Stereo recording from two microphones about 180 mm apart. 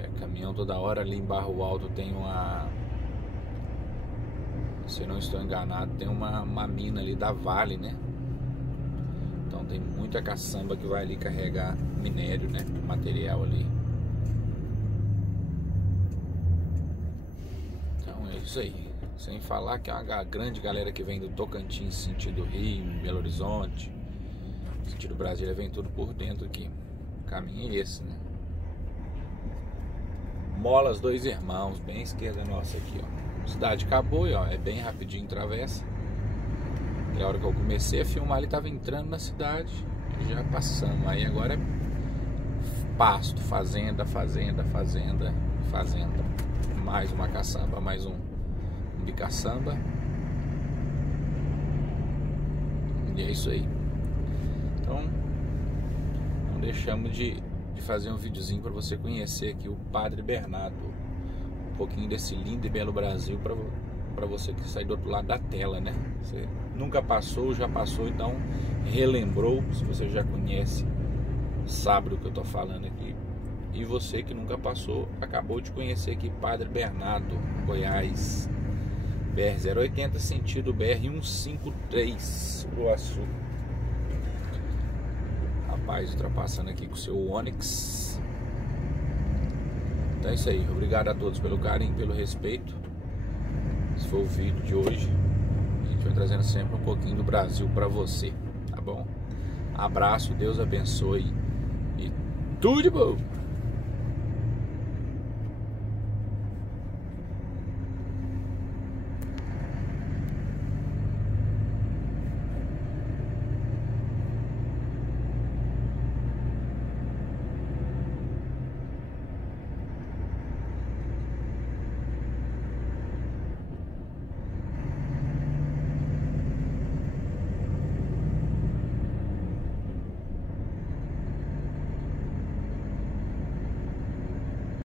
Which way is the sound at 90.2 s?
25° right (ahead or behind).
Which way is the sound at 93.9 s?
35° right (ahead or behind).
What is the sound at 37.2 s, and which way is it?
Speech, 30° right (ahead or behind).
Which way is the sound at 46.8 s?
25° right (ahead or behind).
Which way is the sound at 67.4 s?
35° right (ahead or behind).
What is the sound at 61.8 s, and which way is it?
Speech, 30° right (ahead or behind).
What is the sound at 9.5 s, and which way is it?
Speech, 30° right (ahead or behind).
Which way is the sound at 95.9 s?
25° right (ahead or behind).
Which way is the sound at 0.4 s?
30° right (ahead or behind).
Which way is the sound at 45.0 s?
25° right (ahead or behind).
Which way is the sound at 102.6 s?
30° right (ahead or behind).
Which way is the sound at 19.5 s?
30° right (ahead or behind).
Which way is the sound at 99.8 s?
25° right (ahead or behind).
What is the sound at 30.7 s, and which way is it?
Speech, 40° right (ahead or behind).